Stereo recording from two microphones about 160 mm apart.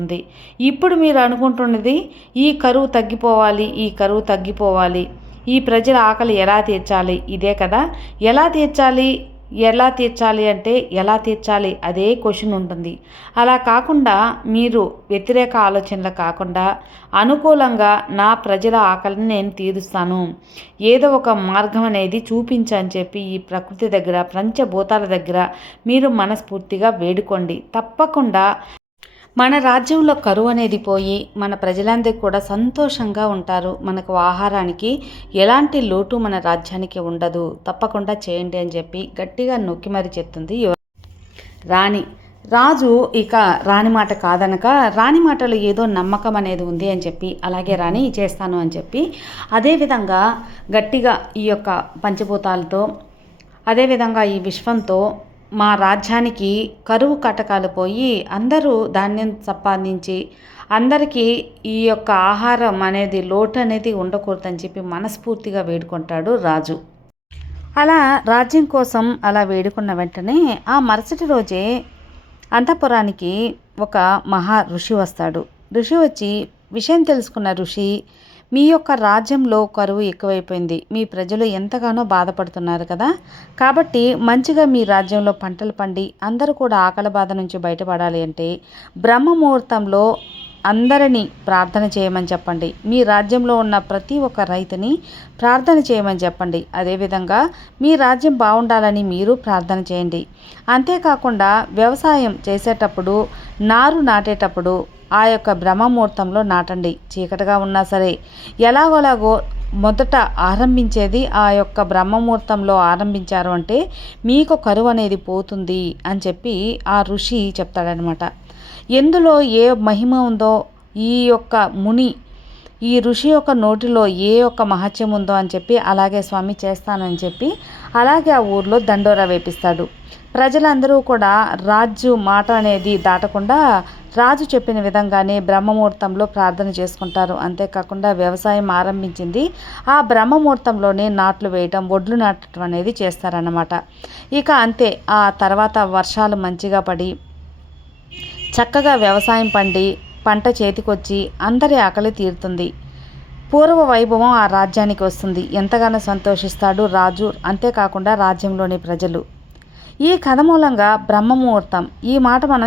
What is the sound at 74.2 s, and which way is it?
A woman's voice, 15° right (ahead or behind).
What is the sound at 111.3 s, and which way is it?
A woman's voice, 25° right (ahead or behind).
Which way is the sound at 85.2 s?
20° right (ahead or behind).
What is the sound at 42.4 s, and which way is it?
A woman's voice, 20° left (ahead or behind).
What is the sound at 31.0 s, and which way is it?
A woman's voice, centre (ahead or behind).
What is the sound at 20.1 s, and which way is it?
A woman's voice, 25° right (ahead or behind).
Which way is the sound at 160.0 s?
15° right (ahead or behind).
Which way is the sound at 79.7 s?
25° right (ahead or behind).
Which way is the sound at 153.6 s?
20° right (ahead or behind).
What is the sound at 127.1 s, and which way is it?
A woman's voice, 5° left (ahead or behind).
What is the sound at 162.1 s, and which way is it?
A woman's voice, 20° right (ahead or behind).